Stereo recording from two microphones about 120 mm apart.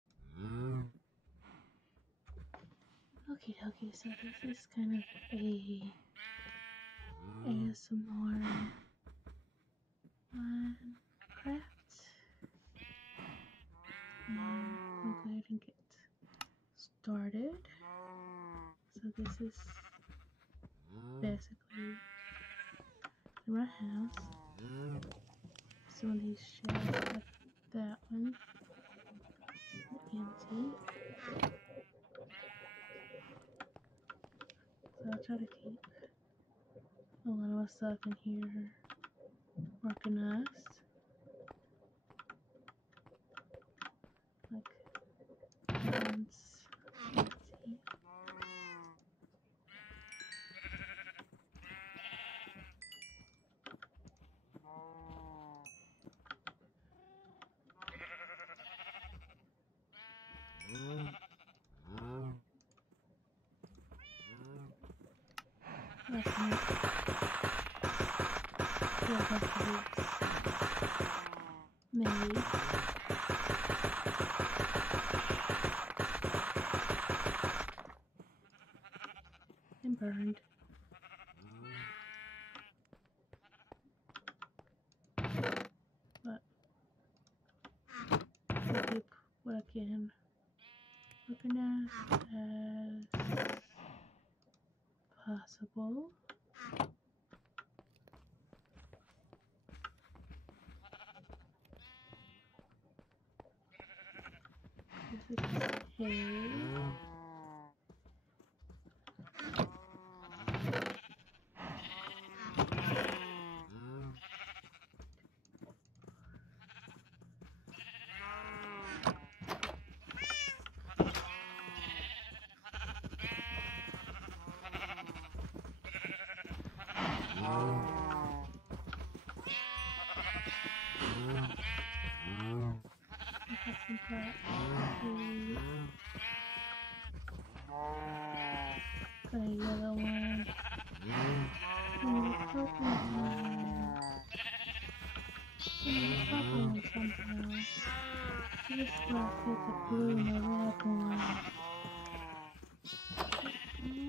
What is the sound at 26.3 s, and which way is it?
Speech, centre (ahead or behind).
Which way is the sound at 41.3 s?
15° right (ahead or behind).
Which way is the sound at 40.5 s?
Centre (ahead or behind).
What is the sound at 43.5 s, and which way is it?
Tick-tock, 5° left (ahead or behind).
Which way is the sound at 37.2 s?
5° right (ahead or behind).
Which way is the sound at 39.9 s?
5° left (ahead or behind).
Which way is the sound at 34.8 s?
5° left (ahead or behind).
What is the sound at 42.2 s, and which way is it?
Typing, 10° left (ahead or behind).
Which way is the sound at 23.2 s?
5° left (ahead or behind).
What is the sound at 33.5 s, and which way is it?
Tick-tock, 10° left (ahead or behind).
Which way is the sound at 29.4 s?
65° left (ahead or behind).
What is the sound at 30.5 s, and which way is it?
Speech, 30° right (ahead or behind).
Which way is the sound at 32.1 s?
15° left (ahead or behind).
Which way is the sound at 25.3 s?
90° right.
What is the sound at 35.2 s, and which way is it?
Tick-tock, centre (ahead or behind).